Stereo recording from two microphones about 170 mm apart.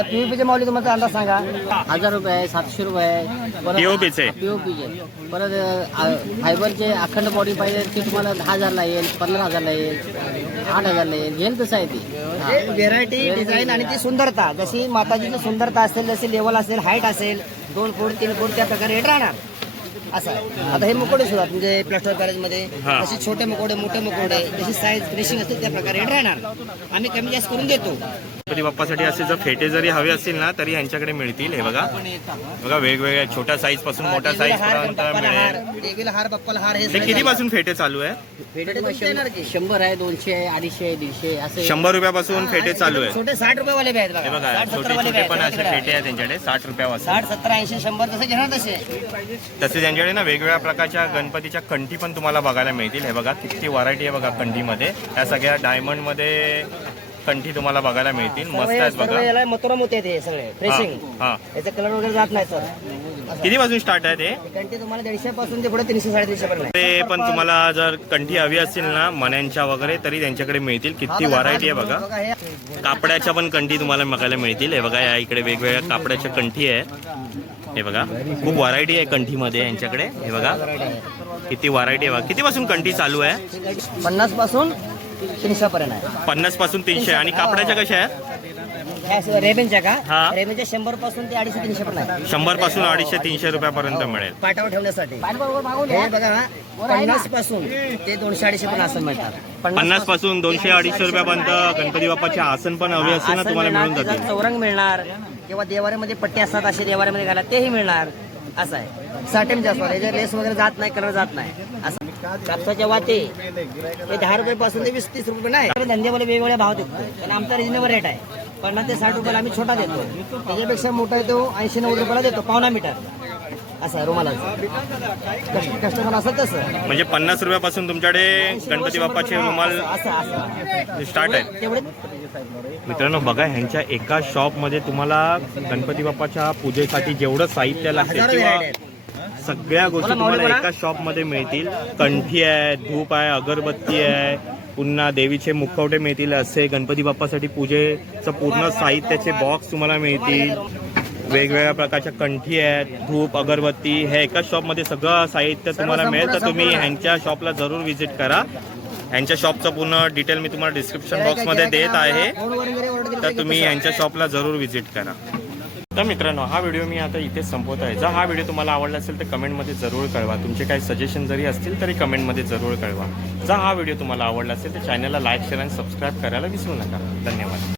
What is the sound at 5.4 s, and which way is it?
Speech, 25° right (ahead or behind).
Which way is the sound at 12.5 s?
85° right.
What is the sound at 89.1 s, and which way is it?
Speech, 50° right (ahead or behind).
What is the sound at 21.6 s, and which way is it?
Speech, 85° right.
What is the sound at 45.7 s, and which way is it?
Speech, 5° left (ahead or behind).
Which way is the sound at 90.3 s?
50° right (ahead or behind).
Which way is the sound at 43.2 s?
90° right.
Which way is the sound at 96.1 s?
90° right.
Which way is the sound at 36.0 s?
70° right (ahead or behind).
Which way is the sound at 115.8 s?
45° right (ahead or behind).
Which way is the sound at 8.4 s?
25° right (ahead or behind).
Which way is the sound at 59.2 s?
55° right (ahead or behind).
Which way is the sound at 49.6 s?
Centre (ahead or behind).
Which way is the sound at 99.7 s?
5° right (ahead or behind).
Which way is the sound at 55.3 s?
15° left (ahead or behind).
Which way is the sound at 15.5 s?
20° right (ahead or behind).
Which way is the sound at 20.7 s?
45° right (ahead or behind).